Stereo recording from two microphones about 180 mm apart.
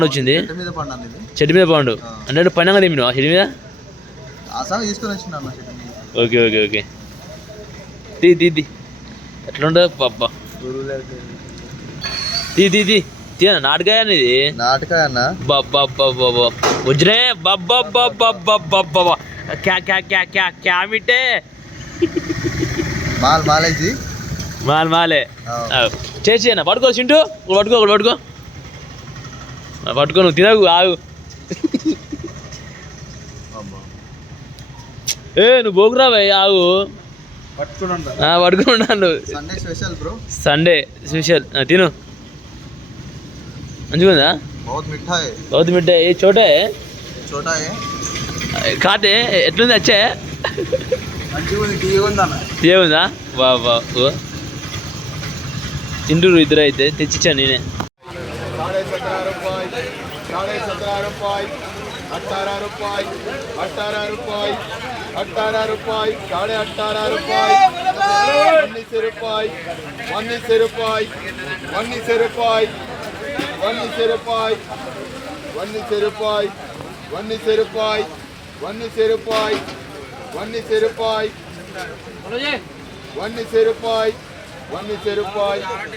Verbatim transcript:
వచ్చింది చెట్టు మీద పండు అంటే పైన తెమ్మినావు ఆ చెట్టు మీద ఓకే ఓకే ఓకే తీ తీ తీ ఎట్లుండదు పాప తీ తీ తీ తీ నాటకాయ అనేది నాటకాయ అన్న బాబా బాబా వజ్రే బాబా బాబా బాబా బాబా క్యా క్యా క్యా క్యా క్యా మిట్టే మాల్ మాలేజీ మాల్ మాలే చేసి అన్న పట్టుకో చింటూ పట్టుకో ఒకటి పట్టుకో పట్టుకో నువ్వు తినకు ఆగు ఏ నువ్వు పోకురా భయ్ ఆగు పట్టుకున్నాను సండే స్పెషల్ తిను మంచిగా ఉందా बहुत मीठा है ये छोटा है छोटा है खाते ఎట్లుంది వచ్చే ఏముందా బా బా చింటూరు ఇద్దరు అయితే తెచ్చిచ్చాను నేనే अठारह रुपये अठारह रुपये अठारह रुपये साढ़े अठारह रुपये उन्नीस रुपये उन्नीस रुपये उन्नीस रुपये उन्नीस रुपये उन्नीस रुपये उन्नीस रुपये उन्नीस रुपये उन्नीस रुपये उन्नीस रुपये उन्नीस रुपये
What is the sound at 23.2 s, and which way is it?
Speech, centre (ahead or behind).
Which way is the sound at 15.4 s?
10° left (ahead or behind).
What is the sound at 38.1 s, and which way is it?
Speech, 10° left (ahead or behind).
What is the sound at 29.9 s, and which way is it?
Speech, 5° left (ahead or behind).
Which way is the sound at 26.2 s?
20° left (ahead or behind).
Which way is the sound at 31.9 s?
20° left (ahead or behind).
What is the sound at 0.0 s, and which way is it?
Speech, 15° left (ahead or behind).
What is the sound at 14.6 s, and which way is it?
Speech, 25° left (ahead or behind).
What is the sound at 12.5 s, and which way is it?
Speech, 10° left (ahead or behind).